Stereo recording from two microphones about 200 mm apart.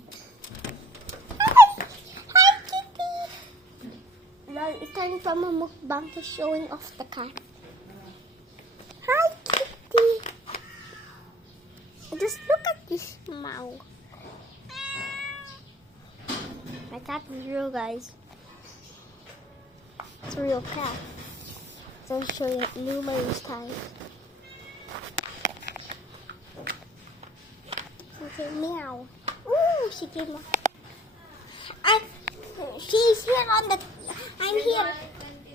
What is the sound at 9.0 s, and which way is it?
Cat, 15° right (ahead or behind).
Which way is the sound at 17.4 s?
5° right (ahead or behind).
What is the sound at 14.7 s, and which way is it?
Cat, 5° right (ahead or behind).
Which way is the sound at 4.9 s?
20° right (ahead or behind).